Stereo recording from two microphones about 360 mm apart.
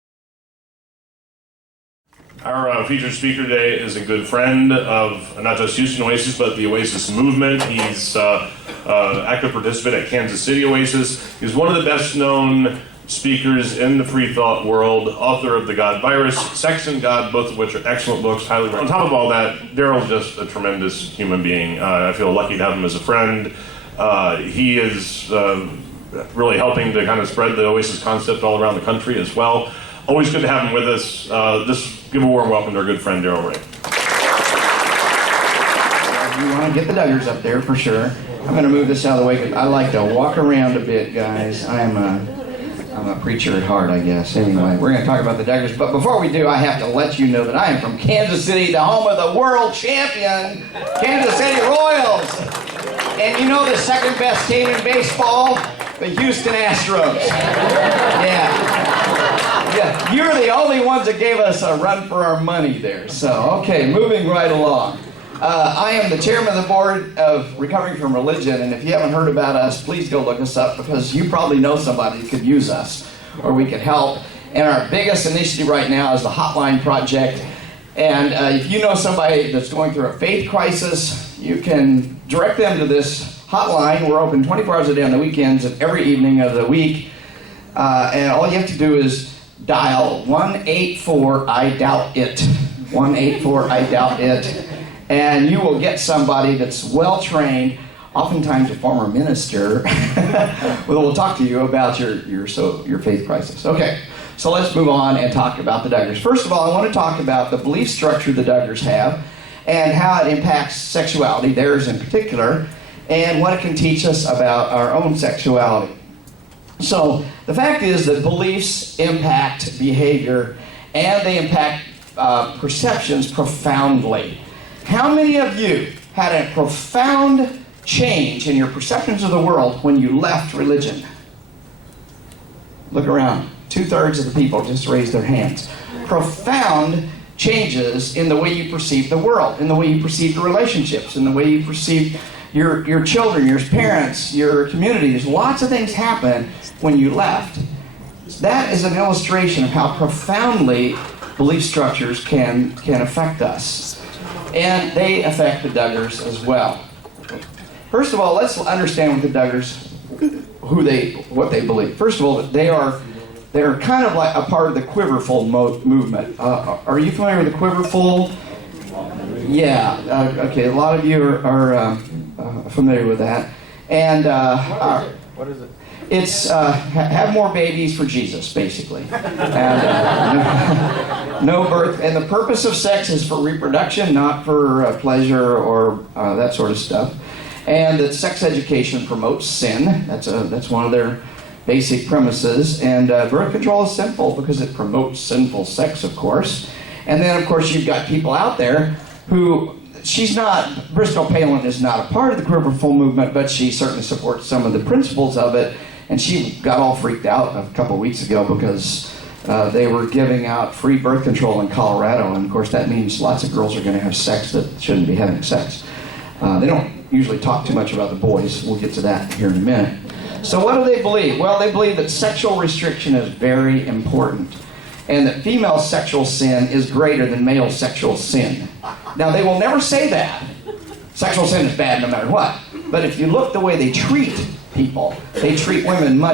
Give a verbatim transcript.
Our uh, featured speaker today is a good friend of not just Houston Oasis, but the Oasis movement. He's uh, uh, active participant at Kansas City Oasis. He's one of the best known speakers in the free thought world, author of The God Virus, Sex and God, both of which are excellent books, highly recommended. On top of all that, Daryl's just a tremendous human being. Uh, I feel lucky to have him as a friend. Uh, he is uh, really helping to kind of spread the Oasis concept all around the country as well. Always good to have him with us. Uh, just give a warm welcome to our good friend, Daryl Ray. You want to get the Duggars up there for sure. I'm going to move this out of the way because I like to walk around a bit, guys. I am a, I'm a preacher at heart, I guess. Anyway, we're going to talk about the Duggars. But before we do, I have to let you know that I am from Kansas City, the home of the world champion, Kansas City Royals. And you know the second best team in baseball? The Houston Astros. Yeah. Yeah, you're the only ones that gave us a run for our money there. So, okay, moving right along. Uh, I am the chairman of the board of Recovering from Religion, and if you haven't heard about us, please go look us up because you probably know somebody who could use us or we could help. And our biggest initiative right now is the Hotline Project. And uh, if you know somebody that's going through a faith crisis, you can direct them to this hotline. We're open twenty-four hours a day on the weekends and every evening of the week. Uh, and all you have to do is dial one eight four I doubt it. one eight four I doubt it. And you will get somebody that's well-trained, oftentimes a former minister, will talk to you about your, your, so, your faith crisis. Okay, so let's move on and talk about the Duggars. First of all, I want to talk about the belief structure the Duggars have and how it impacts sexuality, theirs in particular, and what it can teach us about our own sexuality. So the fact is that beliefs impact behavior and they impact uh, perceptions profoundly. How many of you had a profound change in your perceptions of the world when you left religion? Look around. Two-thirds of the people just raised their hands. Profound changes in the way you perceive the world, in the way you perceive your relationships, in the way you perceive your, your children, your parents, your community. There's lots of things happen when you left. That is an illustration of how profoundly belief structures can, can affect us. And they affect the Duggars as well. First of all, let's understand what the Duggars, who they, what they believe. First of all, they are, they are kind of like a part of the Quiverful mo- movement. Uh, are you familiar with the Quiverful? Yeah. Uh, okay. A lot of you are, are uh, uh, familiar with that. And uh, what is it? What is it? It's uh, ha- have more babies for Jesus, basically. And, uh, no, no birth. And the purpose of sex is for reproduction, not for uh, pleasure or uh, that sort of stuff. And that sex education promotes sin. That's a that's one of their basic premises. And uh, birth control is sinful because it promotes sinful sex, of course. And then, of course, you've got people out there who. She's not, Bristol Palin is not a part of the Quiverful movement, but she certainly supports some of the principles of it. And she got all freaked out a couple weeks ago because uh, they were giving out free birth control in Colorado. And of course that means lots of girls are going to have sex that shouldn't be having sex. Uh, they don't usually talk too much about the boys. We'll get to that here in a minute. So what do they believe? Well, they believe that sexual restriction is very important. And that female sexual sin is greater than male sexual sin. Now, they will never say that. Sexual sin is bad no matter what. But if you look the way they treat people, they treat women much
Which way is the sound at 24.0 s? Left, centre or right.
Centre.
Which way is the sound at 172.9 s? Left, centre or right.
Centre.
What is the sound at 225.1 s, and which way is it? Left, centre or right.
Speech, centre.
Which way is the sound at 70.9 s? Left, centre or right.
Centre.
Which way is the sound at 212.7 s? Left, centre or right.
Centre.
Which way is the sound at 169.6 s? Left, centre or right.
Centre.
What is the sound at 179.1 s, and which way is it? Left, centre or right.
Speech, centre.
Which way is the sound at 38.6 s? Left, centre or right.
Centre.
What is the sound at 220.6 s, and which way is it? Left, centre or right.
Speech, centre.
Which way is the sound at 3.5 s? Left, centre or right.
Centre.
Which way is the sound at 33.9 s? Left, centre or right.
Centre.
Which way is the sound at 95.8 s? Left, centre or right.
Centre.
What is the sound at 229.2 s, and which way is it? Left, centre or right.
Speech, centre.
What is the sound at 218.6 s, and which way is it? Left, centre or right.
Speech, centre.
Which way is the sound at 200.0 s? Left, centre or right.
Centre.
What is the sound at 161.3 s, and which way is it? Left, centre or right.
Speech, centre.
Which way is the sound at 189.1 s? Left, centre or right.
Centre.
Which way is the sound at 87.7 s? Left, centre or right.
Centre.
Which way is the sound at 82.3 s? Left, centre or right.
Centre.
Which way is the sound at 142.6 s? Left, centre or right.
Centre.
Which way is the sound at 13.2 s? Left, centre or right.
Centre.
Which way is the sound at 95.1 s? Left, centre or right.
Centre.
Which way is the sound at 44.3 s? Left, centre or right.
Centre.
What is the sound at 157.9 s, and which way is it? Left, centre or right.
Speech, centre.